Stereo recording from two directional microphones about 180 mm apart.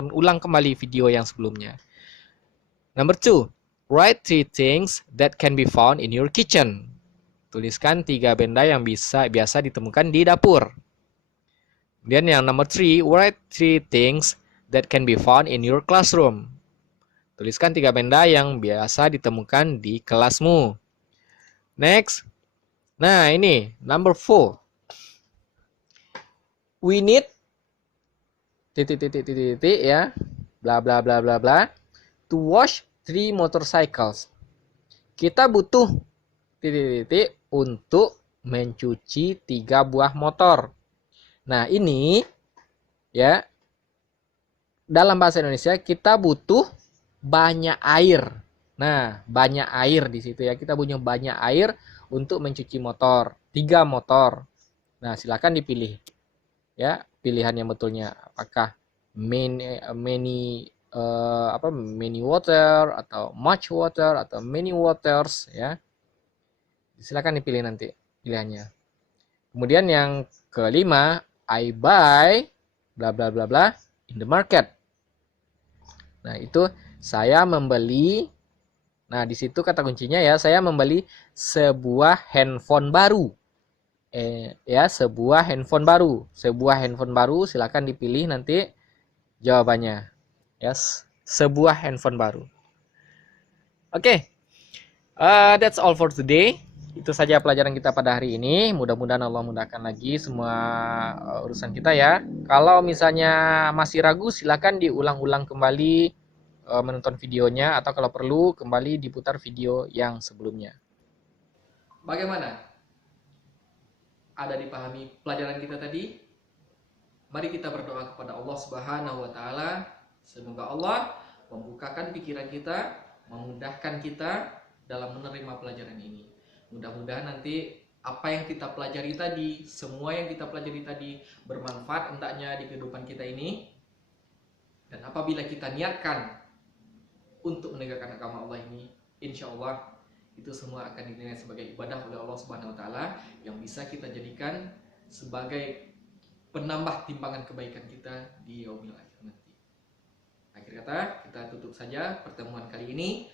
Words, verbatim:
ulang kembali video yang sebelumnya. Number two, write three things that can be found in your kitchen. Tuliskan tiga benda yang bisa biasa ditemukan di dapur. Dan yang number three, write three things that can be found in your classroom. Tuliskan tiga benda yang biasa ditemukan di kelasmu. Next. Nah, ini number four. We need titik titik titik titik ya. Bla bla bla bla bla. To wash three motorcycles. Kita butuh titik titik untuk mencuci tiga buah motor. Nah, ini ya. Dalam bahasa Indonesia kita butuh banyak air. Nah, banyak air di situ ya. Kita punya banyak air untuk mencuci motor. Tiga motor. Nah, silakan dipilih. Ya, pilihan yang betulnya. Apakah many, many uh, apa many water atau much water atau many waters ya. Silakan dipilih nanti pilihannya. Kemudian yang kelima, I buy bla bla bla bla in the market. Nah, itu saya membeli. Nah, di situ kata kuncinya ya, saya membeli sebuah handphone baru. Eh, ya, sebuah handphone baru. Sebuah handphone baru, silakan dipilih nanti jawabannya. Yes, sebuah handphone baru. Oke. Okay. Uh, that's all for today. Itu saja pelajaran kita pada hari ini. Mudah-mudahan Allah mudahkan lagi semua uh, urusan kita ya. Kalau misalnya masih ragu, silakan diulang-ulang kembali menonton videonya, atau kalau perlu kembali diputar video yang sebelumnya. Bagaimana? Ada dipahami pelajaran kita tadi? Mari kita berdoa kepada Allah Subhanahu wa taala. Semoga Allah membukakan pikiran kita, memudahkan kita dalam menerima pelajaran ini. Mudah-mudahan nanti apa yang kita pelajari tadi, semua yang kita pelajari tadi bermanfaat hendaknya di kehidupan kita ini. Dan apabila kita niatkan untuk menegakkan agama Allah ini, insya Allah itu semua akan dinilai sebagai ibadah oleh Allah Subhanahu wa taala yang bisa kita jadikan sebagai penambah timbangan kebaikan kita di yaumil akhir nanti. Akhir kata, kita tutup saja pertemuan kali ini.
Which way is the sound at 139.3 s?
Centre (ahead or behind).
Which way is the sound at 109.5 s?
10° left (ahead or behind).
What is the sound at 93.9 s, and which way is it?
Speech, 5° left (ahead or behind).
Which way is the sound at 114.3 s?
Centre (ahead or behind).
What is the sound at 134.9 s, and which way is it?
Speech, centre (ahead or behind).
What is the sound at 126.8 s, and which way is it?
Speech, centre (ahead or behind).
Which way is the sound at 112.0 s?
Centre (ahead or behind).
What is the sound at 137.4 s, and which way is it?
Speech, centre (ahead or behind).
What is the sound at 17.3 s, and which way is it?
Speech, 40° left (ahead or behind).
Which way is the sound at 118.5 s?
Centre (ahead or behind).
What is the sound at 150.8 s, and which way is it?
Speech, centre (ahead or behind).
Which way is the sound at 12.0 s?
45° left (ahead or behind).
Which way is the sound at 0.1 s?
50° left (ahead or behind).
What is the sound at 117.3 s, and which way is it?
Speech, centre (ahead or behind).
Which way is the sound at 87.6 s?
15° left (ahead or behind).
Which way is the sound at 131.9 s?
Centre (ahead or behind).